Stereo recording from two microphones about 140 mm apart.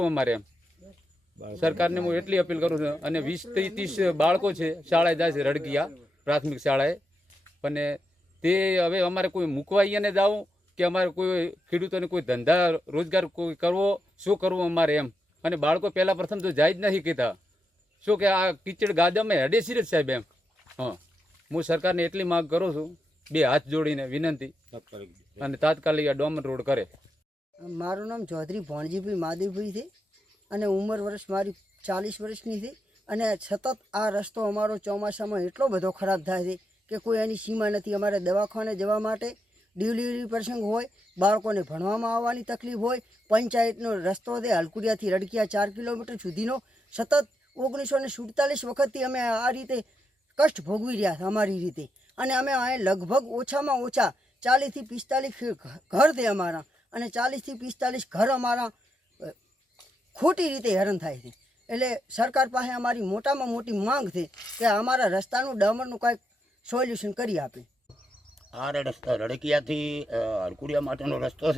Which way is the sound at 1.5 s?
5° right (ahead or behind).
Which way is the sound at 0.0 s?
10° right (ahead or behind).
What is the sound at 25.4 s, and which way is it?
Speech, 10° right (ahead or behind).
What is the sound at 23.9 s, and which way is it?
Speech, 10° right (ahead or behind).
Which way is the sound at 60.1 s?
5° right (ahead or behind).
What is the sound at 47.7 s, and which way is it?
A man's voice, 10° right (ahead or behind).